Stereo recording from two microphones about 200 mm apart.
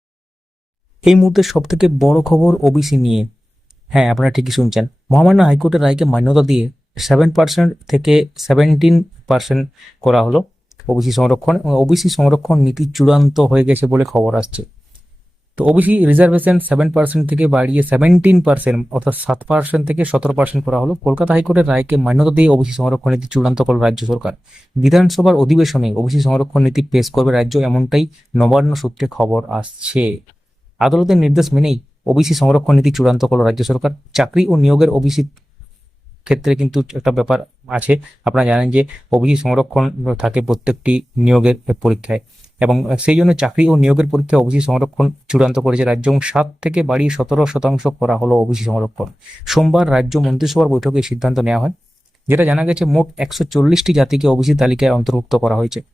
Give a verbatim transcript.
এই মুহূর্তে সব থেকে বড় খবর ওবিসি নিয়ে। হ্যাঁ, আপনারা ঠিকই শুনছেন। মহামান্য হাইকোর্টের রায়কে মান্যতা দিয়ে সেভেন পার্সেন্ট থেকে সেভেন্টিন পার্সেন্ট করা হলো ওবিসি সংরক্ষণ। ওবিসি সংরক্ষণ নীতি চূড়ান্ত হয়ে গেছে বলে খবর আসছে। তো ওবিসি রিজার্ভেশন সেভেন পার্সেন্ট থেকে বাড়িয়ে সেভেন্টিন পার্সেন্ট অর্থাৎ সাত পার্সেন্ট থেকে সতেরো পার্সেন্ট করা হলো। কলকাতা হাইকোর্টের রায়কে মান্যতা দিয়ে ওবিসি সংরক্ষণ নীতি চূড়ান্ত করল রাজ্য সরকার। বিধানসভার অধিবেশনে ওবিসি সংরক্ষণ নীতি পেশ করবে রাজ্য, এমনটাই নবান্ন সূত্রে খবর আসছে। আদালতের নির্দেশ মেনেই ওবিসি সংরক্ষণ নীতি চূড়ান্ত করল রাজ্য সরকার। চাকরি ও নিয়োগের ওবিসি ক্ষেত্রে কিন্তু একটা ব্যাপার আছে, আপনারা জানেন যে ওবিসি সংরক্ষণ থাকে প্রত্যেকটি নিয়োগের পরীক্ষায়, এবং সেই জন্য চাকরি ও নিয়োগের পরীক্ষায় ওবিসি সংরক্ষণ চূড়ান্ত করেছে রাজ্য, এবং সাত থেকে বাড়িয়ে সতেরো শতাংশ করা হলো ওবিসি সংরক্ষণ। সোমবার রাজ্য মন্ত্রিসভার বৈঠকে সিদ্ধান্ত নেওয়া হয়, যেটা জানা গেছে মোট একশো চল্লিশটি জাতিকে ওবিসি তালিকায় অন্তর্ভুক্ত করা হয়েছে।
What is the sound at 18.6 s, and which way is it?
Speech, 5° right (ahead or behind).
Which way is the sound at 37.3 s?
5° right (ahead or behind).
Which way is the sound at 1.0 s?
Centre (ahead or behind).